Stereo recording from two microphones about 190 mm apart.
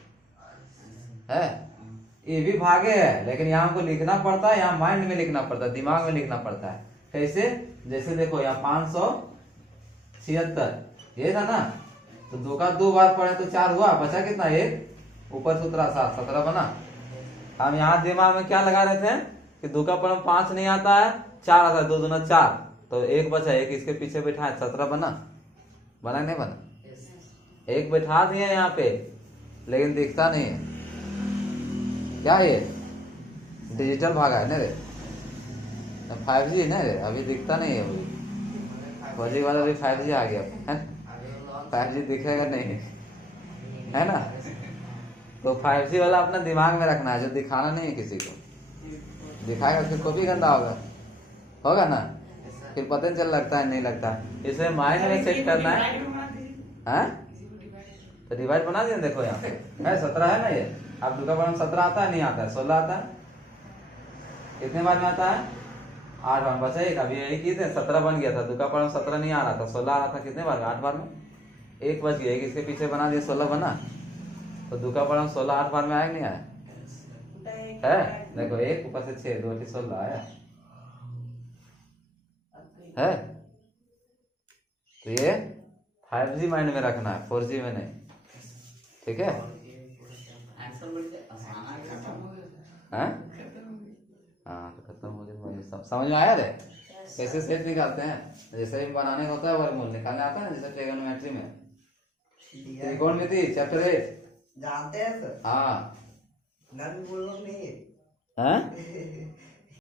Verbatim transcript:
है, ये भी भागे है, लेकिन यहाँ हमको लिखना पड़ता है, यहाँ माइंड में लिखना पड़ता है, दिमाग में लिखना पड़ता है। कैसे? जैसे देखो यहाँ पाँच सौ छिहत्तर ये था ना, तो दो का दो बार पढ़े तो चार हुआ, बचा कितना? एक, ऊपर सूत्रा सात, सत्रह बना। हम यहाँ दिमाग में क्या लगा रहे थे कि दो का पढ़े पांच नहीं आता है, चार आता है, दो दूना चार, तो एक बचा, एक इसके पीछे बैठा है, सत्रह बना। बना नहीं बना? एक बैठा दिया यहाँ पे, लेकिन दिखता नहीं है। क्या ये डिजिटल भागा है ना रे, फाइव जी ना रे, अभी दिखता नहीं है। अभी फोर जी वाला अभी फाइव जी आ गया है, फाइव जी दिखेगा नहीं है ना। तो फाइव जी वाला अपना दिमाग में रखना है, जो दिखाना नहीं है किसी को। दिखाएगा फिर कॉपी गंदा होगा होगा ना, फिर पता नहीं चल लगता है नहीं लगता। इसे माइंड में सेट करना है। हाँ तो डिवाइड बना दिया, देखो यहाँ पे है सत्रह है ना ये। अब दो का पढ़े सत्रह आता है? नहीं आता है। सोलह आता है? कितने बार में आता है? आठ बार। बचा एक, अभी एक ही थे, सत्रह बन गया था। दो का पढ़े सत्रह नहीं आ रहा था, सोलह आ रहा था। कितने बार में? आठ बार में। एक बच गया, एक इसके पीछे बना दिया, सोलह बना। तो दो का पढ़े सोलह आठ बार में आया नहीं आया? है देखो, एक ऊपर से छह, दो सोलह आया है। तो ये फाइव जी माइंड में रखना है, फोर जी में नहीं। ठीक है? हाँ तो खत्म हो गया। समझ में आया रे कैसे सेट निकालते हैं? जैसे ही बनाने का होता है वर्गमूल निकालने आता है ना, जैसे ट्रिगोनोमेट्री में, त्रिकोणमिति चैप्टर एट जानते हैं सर। हाँ बोलना नहीं है।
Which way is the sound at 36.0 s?
20° left (ahead or behind).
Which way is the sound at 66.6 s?
10° right (ahead or behind).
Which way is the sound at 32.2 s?
20° left (ahead or behind).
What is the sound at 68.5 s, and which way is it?
Speech, 10° left (ahead or behind).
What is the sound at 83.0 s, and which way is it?
Speech, 10° left (ahead or behind).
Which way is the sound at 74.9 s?
5° left (ahead or behind).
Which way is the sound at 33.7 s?
15° left (ahead or behind).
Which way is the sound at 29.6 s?
15° left (ahead or behind).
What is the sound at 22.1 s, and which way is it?
Speech, 10° left (ahead or behind).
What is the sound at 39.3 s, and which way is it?
Speech, 10° left (ahead or behind).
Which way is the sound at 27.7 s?
10° left (ahead or behind).